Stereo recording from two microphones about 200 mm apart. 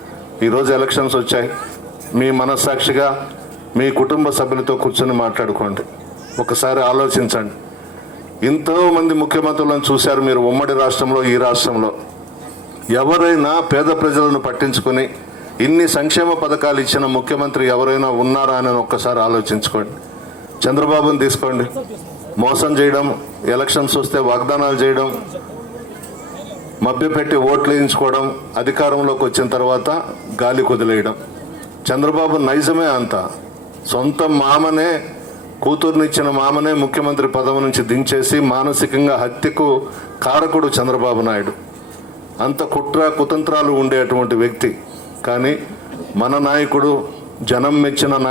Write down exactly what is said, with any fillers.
ఈరోజు ఎలక్షన్స్ వచ్చాయి, మీ మనస్సాక్షిగా మీ కుటుంబ సభ్యులతో కూర్చొని మాట్లాడుకోండి. ఒకసారి ఆలోచించండి. ఎంతోమంది ముఖ్యమంత్రులను చూశారు మీరు ఉమ్మడి రాష్ట్రంలో, ఈ రాష్ట్రంలో. ఎవరైనా పేద ప్రజలను పట్టించుకొని ఇన్ని సంక్షేమ పథకాలు ఇచ్చిన ముఖ్యమంత్రి ఎవరైనా ఉన్నారా అని ఒక్కసారి ఆలోచించుకోండి. చంద్రబాబుని తీసుకోండి. మోసం చేయడం, ఎలక్షన్స్ వస్తే వాగ్దానాలు చేయడం, మభ్యపెట్టి ఓట్లు వేయించుకోవడం, అధికారంలోకి వచ్చిన తర్వాత గాలి కుదిలేయడం. చంద్రబాబు నైజమే అంత. సొంత మామనే, కూతుర్నిచ్చిన మామనే ముఖ్యమంత్రి పదవి నుంచి దించేసి మానసికంగా హత్యకు కారకుడు చంద్రబాబు నాయుడు. అంత కుట్ర కుతంత్రాలు ఉండేటువంటి వ్యక్తి. కానీ మన నాయకుడు, జనం మెచ్చిన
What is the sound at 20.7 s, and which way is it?
A man's voice, 45° right (ahead or behind).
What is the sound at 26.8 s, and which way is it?
A man's voice, 45° right (ahead or behind).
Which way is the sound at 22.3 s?
45° right (ahead or behind).